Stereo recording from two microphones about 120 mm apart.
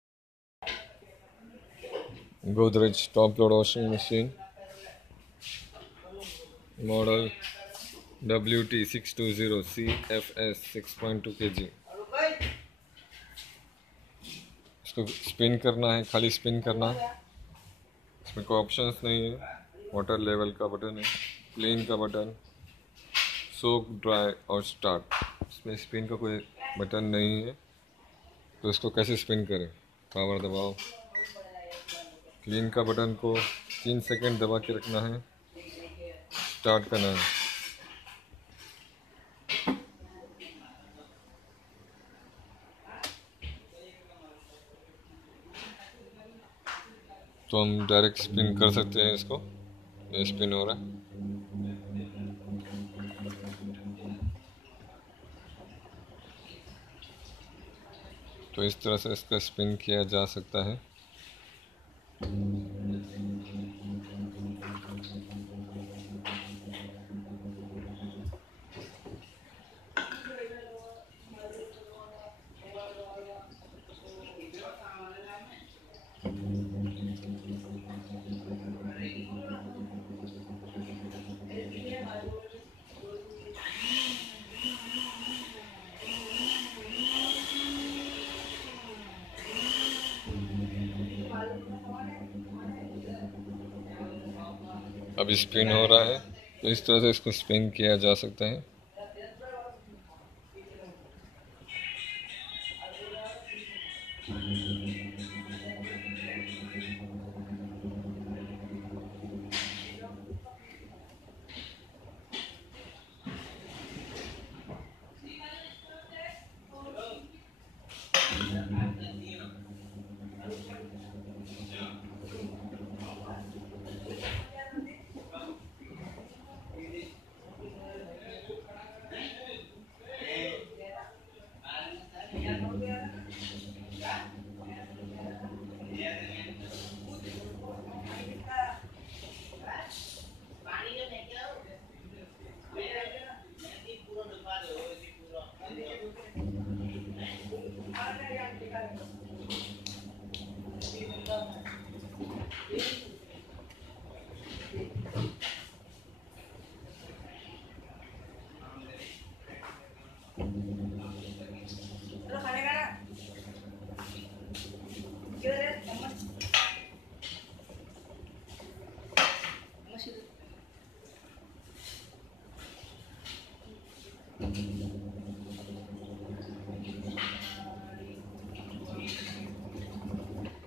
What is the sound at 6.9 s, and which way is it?
Speech, 25° left (ahead or behind).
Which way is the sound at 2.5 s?
15° left (ahead or behind).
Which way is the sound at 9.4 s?
15° left (ahead or behind).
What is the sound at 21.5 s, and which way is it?
Speech, 60° left (ahead or behind).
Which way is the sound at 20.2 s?
35° left (ahead or behind).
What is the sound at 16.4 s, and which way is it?
Speech, 35° left (ahead or behind).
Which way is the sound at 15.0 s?
Centre (ahead or behind).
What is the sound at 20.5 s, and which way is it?
Speech, 20° left (ahead or behind).